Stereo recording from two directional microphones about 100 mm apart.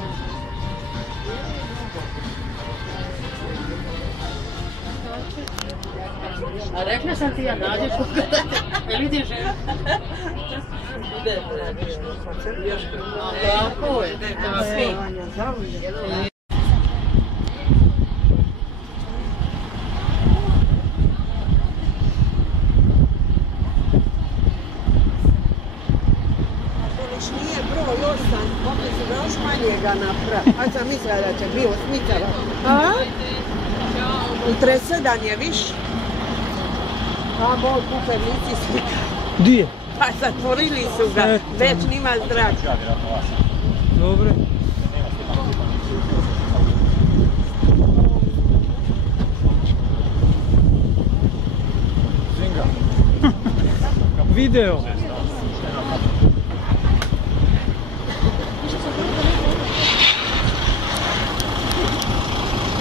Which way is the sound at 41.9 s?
20° left (ahead or behind).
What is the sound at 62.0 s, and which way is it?
Vehicle, 55° right (ahead or behind).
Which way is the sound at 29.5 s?
35° right (ahead or behind).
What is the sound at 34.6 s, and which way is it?
Speech, 30° right (ahead or behind).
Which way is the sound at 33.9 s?
10° left (ahead or behind).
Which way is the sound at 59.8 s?
55° right (ahead or behind).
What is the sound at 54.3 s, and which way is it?
Speech, 15° left (ahead or behind).